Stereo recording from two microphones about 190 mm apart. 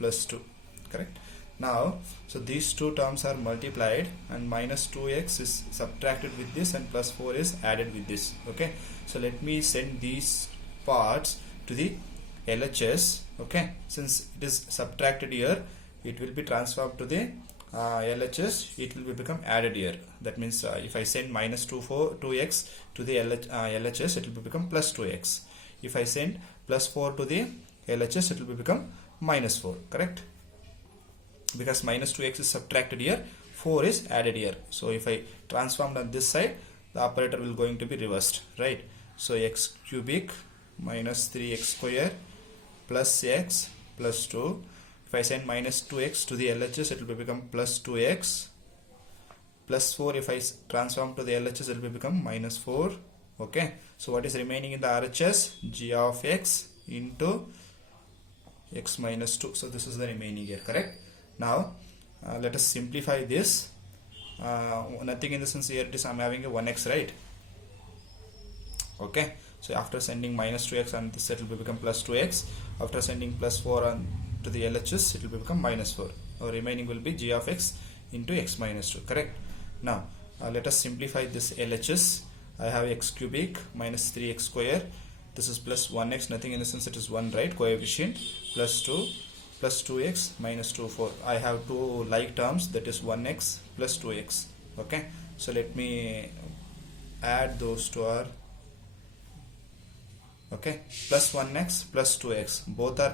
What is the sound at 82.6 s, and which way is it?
Speech, 35° left (ahead or behind).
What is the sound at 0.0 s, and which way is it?
Speech, 40° left (ahead or behind).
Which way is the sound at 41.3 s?
40° left (ahead or behind).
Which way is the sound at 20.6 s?
35° left (ahead or behind).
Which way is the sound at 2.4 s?
40° left (ahead or behind).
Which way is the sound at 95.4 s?
40° left (ahead or behind).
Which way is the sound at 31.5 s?
35° left (ahead or behind).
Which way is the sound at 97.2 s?
40° left (ahead or behind).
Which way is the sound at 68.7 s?
35° left (ahead or behind).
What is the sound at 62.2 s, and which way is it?
Speech, 35° left (ahead or behind).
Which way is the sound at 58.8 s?
40° left (ahead or behind).